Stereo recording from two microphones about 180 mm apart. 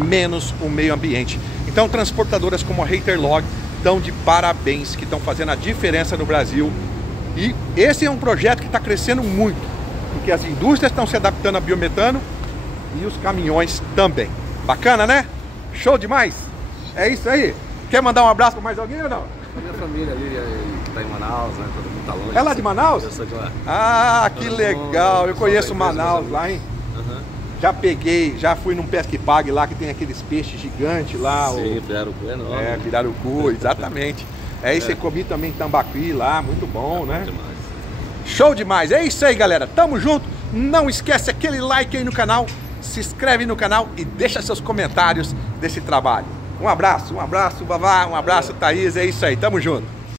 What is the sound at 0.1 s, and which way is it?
Speech, centre (ahead or behind).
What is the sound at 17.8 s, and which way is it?
Speech, 5° left (ahead or behind).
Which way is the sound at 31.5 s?
30° right (ahead or behind).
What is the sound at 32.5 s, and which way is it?
Speech, centre (ahead or behind).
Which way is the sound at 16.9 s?
10° right (ahead or behind).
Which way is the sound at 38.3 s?
Centre (ahead or behind).